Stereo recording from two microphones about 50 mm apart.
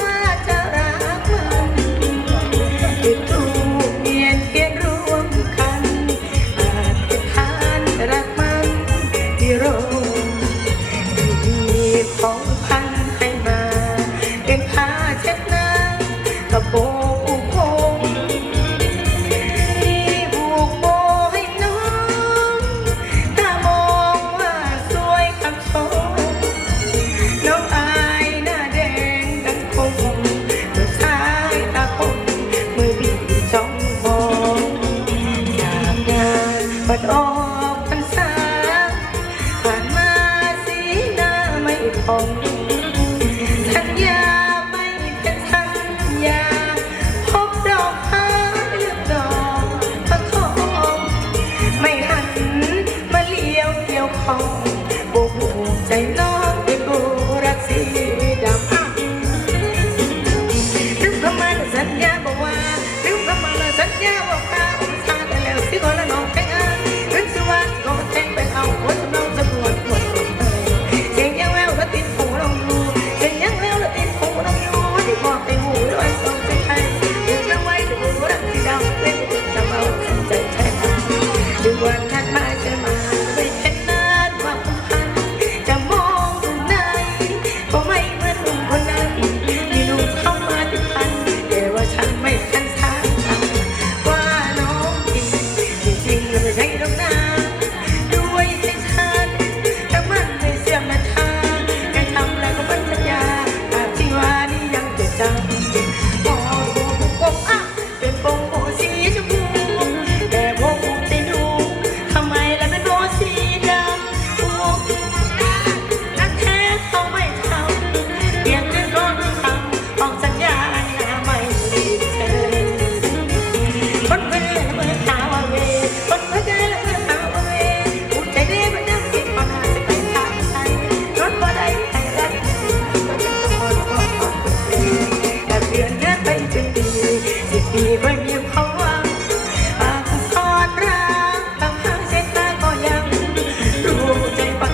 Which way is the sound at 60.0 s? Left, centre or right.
Centre.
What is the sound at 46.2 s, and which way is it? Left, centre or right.
Music, centre.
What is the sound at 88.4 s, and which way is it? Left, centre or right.
Music, centre.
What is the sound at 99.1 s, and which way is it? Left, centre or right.
Music, centre.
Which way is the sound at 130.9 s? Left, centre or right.
Centre.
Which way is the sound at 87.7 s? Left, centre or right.
Centre.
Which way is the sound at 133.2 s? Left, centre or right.
Centre.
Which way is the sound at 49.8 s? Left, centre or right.
Centre.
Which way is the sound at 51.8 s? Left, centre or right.
Left.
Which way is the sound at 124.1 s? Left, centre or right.
Centre.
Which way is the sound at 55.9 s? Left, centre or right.
Centre.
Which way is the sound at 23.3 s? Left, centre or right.
Centre.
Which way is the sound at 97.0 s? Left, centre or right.
Centre.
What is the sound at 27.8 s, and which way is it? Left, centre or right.
Music, centre.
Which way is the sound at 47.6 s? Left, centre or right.
Centre.